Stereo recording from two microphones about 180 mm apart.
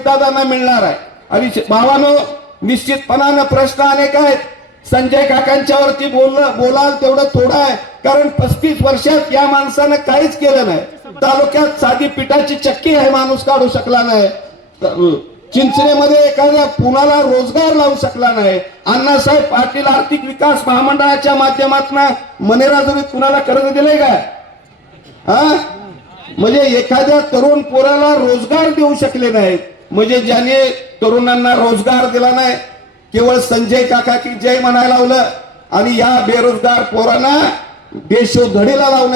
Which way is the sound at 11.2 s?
20° left (ahead or behind).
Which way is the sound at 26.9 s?
20° left (ahead or behind).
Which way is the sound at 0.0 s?
25° left (ahead or behind).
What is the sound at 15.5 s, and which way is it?
A man's voice, 20° left (ahead or behind).